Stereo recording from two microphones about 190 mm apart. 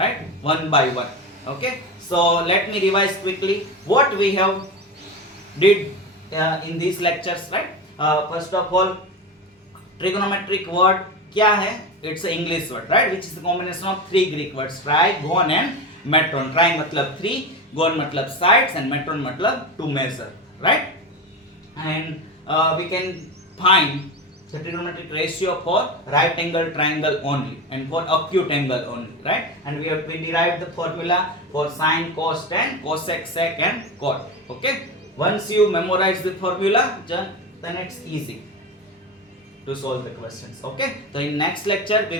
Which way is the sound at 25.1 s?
30° left (ahead or behind).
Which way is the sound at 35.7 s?
25° left (ahead or behind).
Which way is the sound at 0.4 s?
30° left (ahead or behind).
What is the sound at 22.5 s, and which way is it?
Speech, 25° left (ahead or behind).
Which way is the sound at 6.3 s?
25° left (ahead or behind).